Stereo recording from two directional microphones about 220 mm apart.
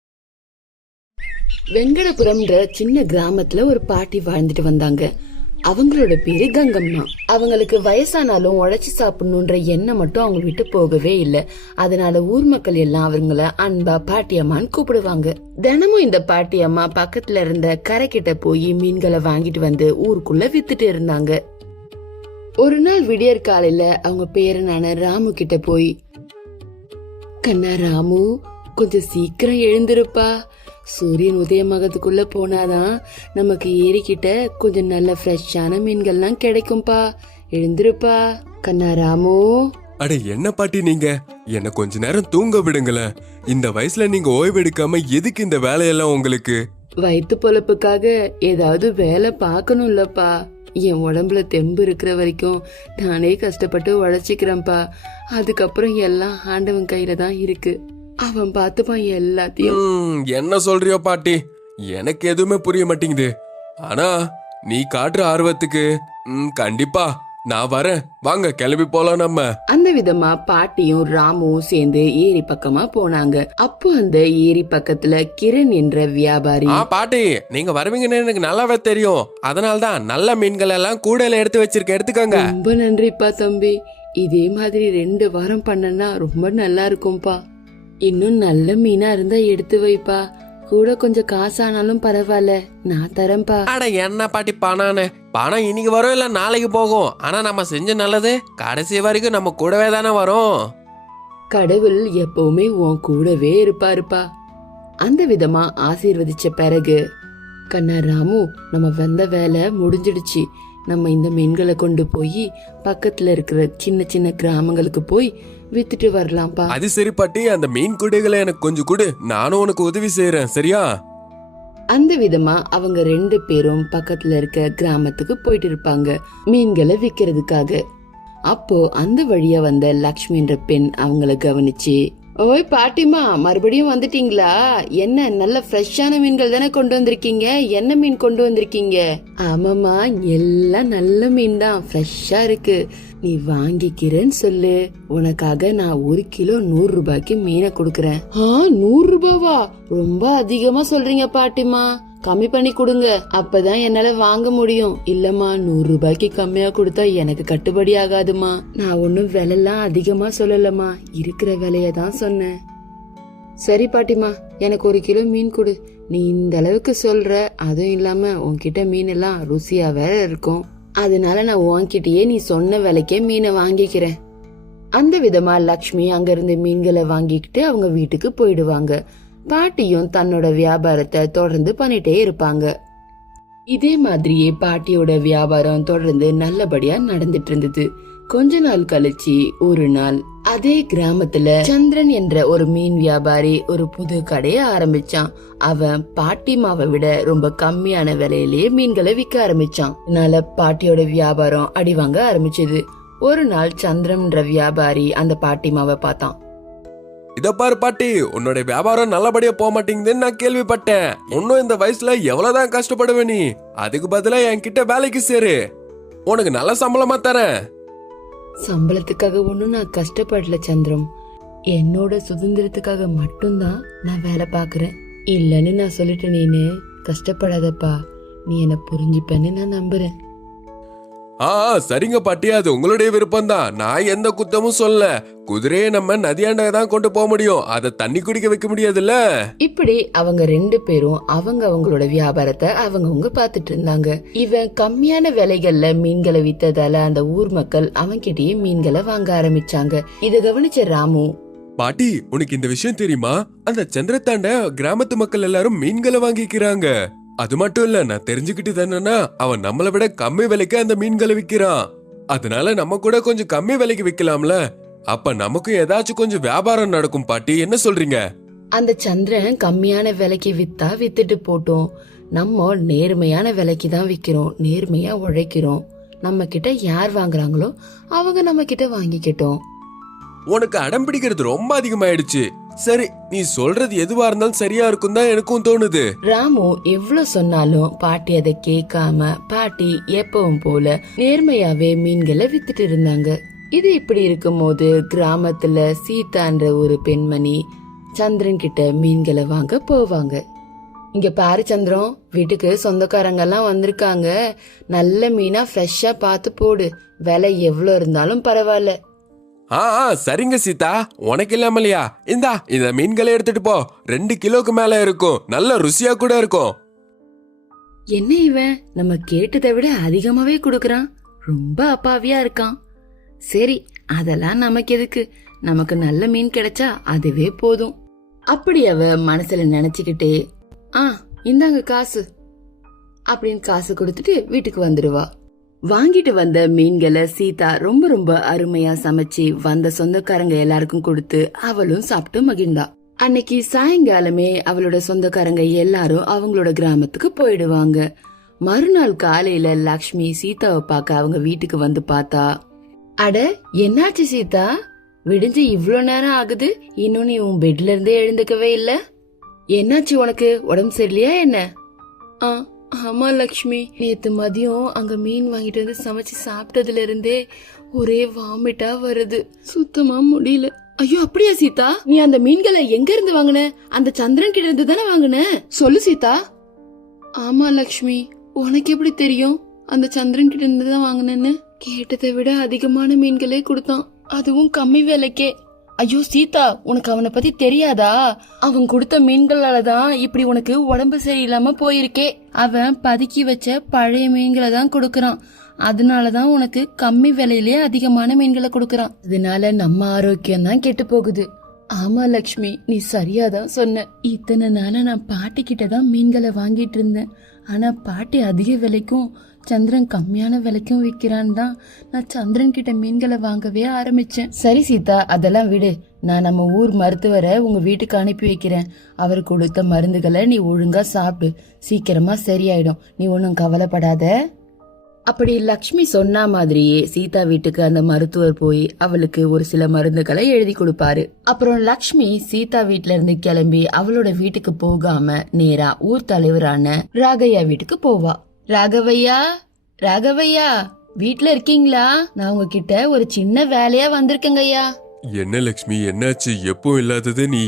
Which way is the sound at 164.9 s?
45° left (ahead or behind).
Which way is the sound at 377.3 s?
35° left (ahead or behind).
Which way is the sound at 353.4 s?
40° left (ahead or behind).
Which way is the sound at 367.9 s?
45° left (ahead or behind).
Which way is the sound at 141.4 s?
45° left (ahead or behind).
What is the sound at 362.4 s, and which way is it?
Music, 40° left (ahead or behind).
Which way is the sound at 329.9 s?
50° left (ahead or behind).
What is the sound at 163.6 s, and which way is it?
A woman's voice, 45° left (ahead or behind).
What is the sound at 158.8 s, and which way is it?
A woman's voice, 45° left (ahead or behind).